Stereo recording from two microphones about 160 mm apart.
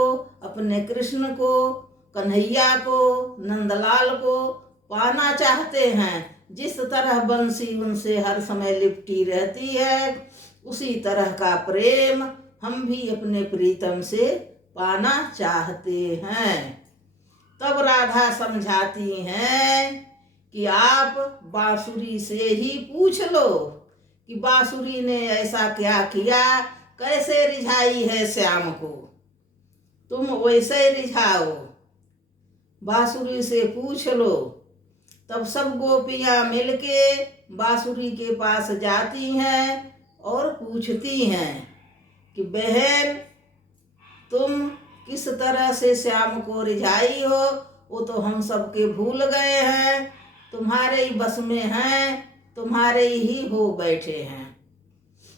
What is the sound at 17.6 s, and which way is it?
Speech, 20° left (ahead or behind).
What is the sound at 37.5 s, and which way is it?
Speech, 20° left (ahead or behind).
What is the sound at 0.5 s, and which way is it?
A woman's voice, 15° left (ahead or behind).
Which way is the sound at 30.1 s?
20° left (ahead or behind).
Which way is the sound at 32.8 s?
20° left (ahead or behind).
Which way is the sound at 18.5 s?
20° left (ahead or behind).